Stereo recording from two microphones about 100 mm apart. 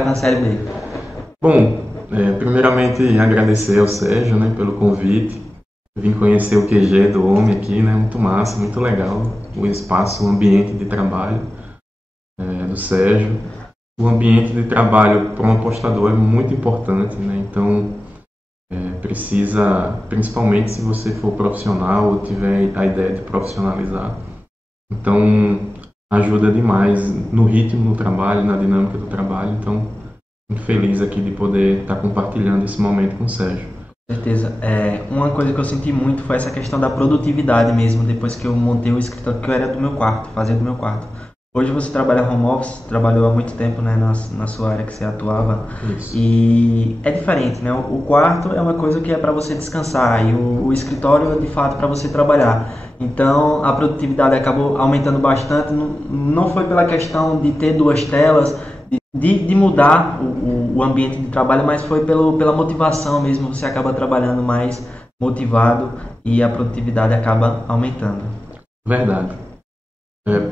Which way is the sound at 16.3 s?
15° right (ahead or behind).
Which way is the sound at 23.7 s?
15° right (ahead or behind).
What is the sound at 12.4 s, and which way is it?
Speech, 15° right (ahead or behind).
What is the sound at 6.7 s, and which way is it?
Speech, centre (ahead or behind).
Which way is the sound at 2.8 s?
Centre (ahead or behind).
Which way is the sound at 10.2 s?
Centre (ahead or behind).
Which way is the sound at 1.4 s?
15° right (ahead or behind).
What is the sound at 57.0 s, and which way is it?
A man's voice, centre (ahead or behind).